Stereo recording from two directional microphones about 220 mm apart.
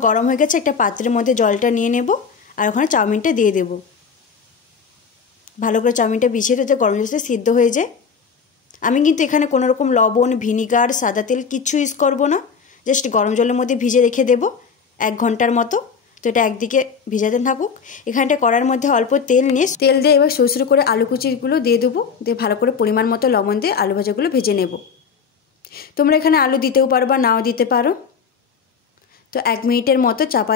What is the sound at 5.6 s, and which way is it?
Speech, 35° left (ahead or behind).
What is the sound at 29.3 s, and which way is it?
A woman's voice, 45° left (ahead or behind).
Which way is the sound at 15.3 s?
35° left (ahead or behind).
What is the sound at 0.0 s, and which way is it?
Speech, 35° left (ahead or behind).